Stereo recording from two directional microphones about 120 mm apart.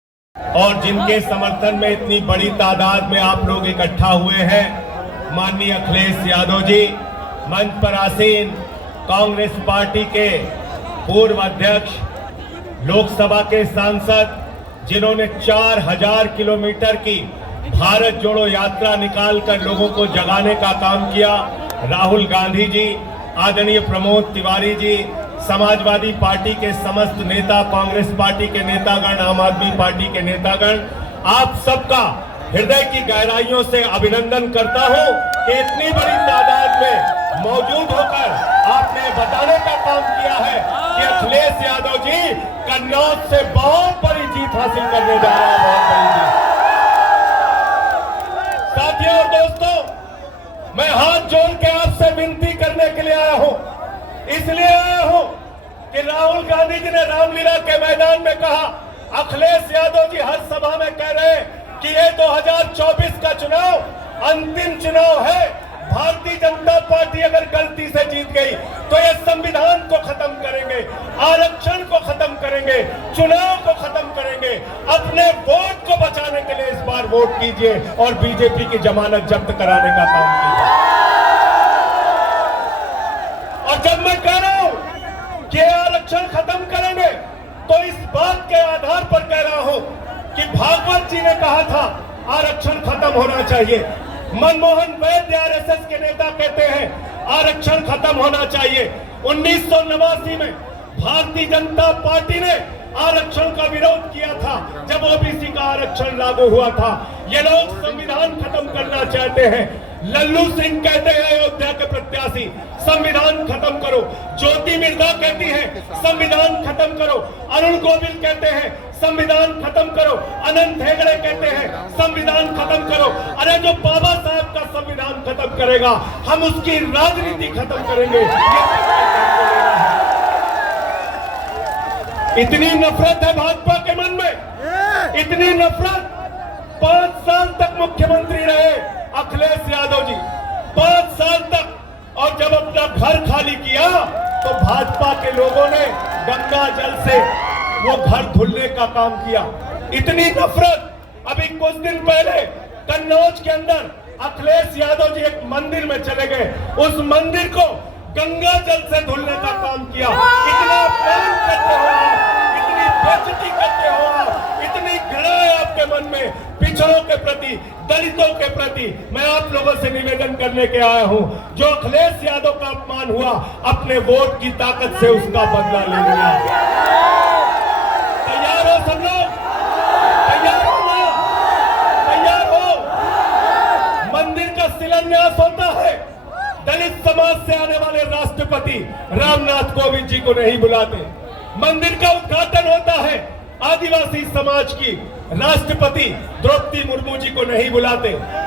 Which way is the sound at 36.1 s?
5° left (ahead or behind).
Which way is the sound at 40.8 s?
10° left (ahead or behind).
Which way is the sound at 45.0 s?
5° left (ahead or behind).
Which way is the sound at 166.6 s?
15° left (ahead or behind).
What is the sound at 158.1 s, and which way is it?
A man's voice, 15° left (ahead or behind).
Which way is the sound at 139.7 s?
15° left (ahead or behind).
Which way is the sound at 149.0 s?
15° left (ahead or behind).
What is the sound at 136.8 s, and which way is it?
A man's voice, 15° left (ahead or behind).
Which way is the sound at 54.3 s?
20° left (ahead or behind).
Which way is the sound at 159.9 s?
15° left (ahead or behind).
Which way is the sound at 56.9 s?
15° left (ahead or behind).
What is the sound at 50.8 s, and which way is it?
Music, 15° left (ahead or behind).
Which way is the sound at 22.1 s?
15° left (ahead or behind).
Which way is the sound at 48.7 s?
15° left (ahead or behind).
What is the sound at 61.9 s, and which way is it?
A man's voice, 20° left (ahead or behind).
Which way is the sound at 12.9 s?
15° left (ahead or behind).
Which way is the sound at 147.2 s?
15° right (ahead or behind).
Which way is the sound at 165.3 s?
15° left (ahead or behind).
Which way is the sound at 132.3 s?
10° left (ahead or behind).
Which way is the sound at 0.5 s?
15° left (ahead or behind).